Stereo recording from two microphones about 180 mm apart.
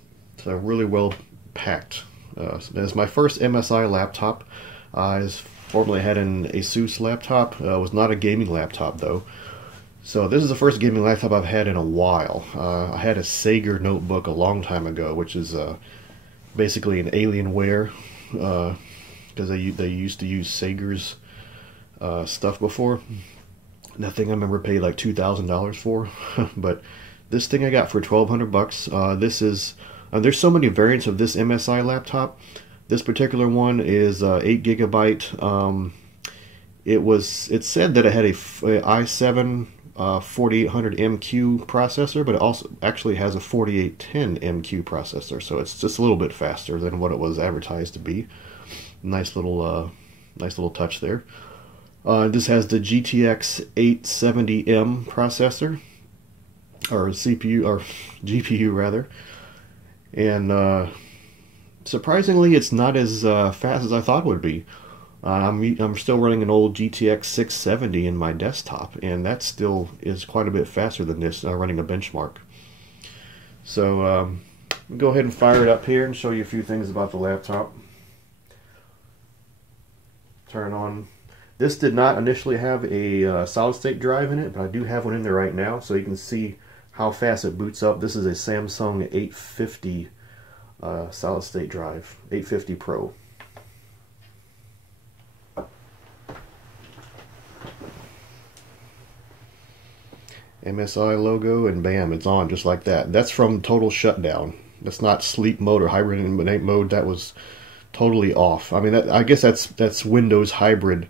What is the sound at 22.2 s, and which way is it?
Speech, 45° right (ahead or behind).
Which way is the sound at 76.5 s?
20° right (ahead or behind).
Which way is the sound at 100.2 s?
60° right (ahead or behind).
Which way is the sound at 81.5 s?
20° right (ahead or behind).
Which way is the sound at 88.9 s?
25° right (ahead or behind).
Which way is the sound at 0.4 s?
50° right (ahead or behind).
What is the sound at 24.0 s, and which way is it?
Speech, 50° right (ahead or behind).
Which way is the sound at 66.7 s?
40° right (ahead or behind).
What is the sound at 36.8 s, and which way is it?
Speech, 45° right (ahead or behind).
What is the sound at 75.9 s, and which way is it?
Speech, 40° right (ahead or behind).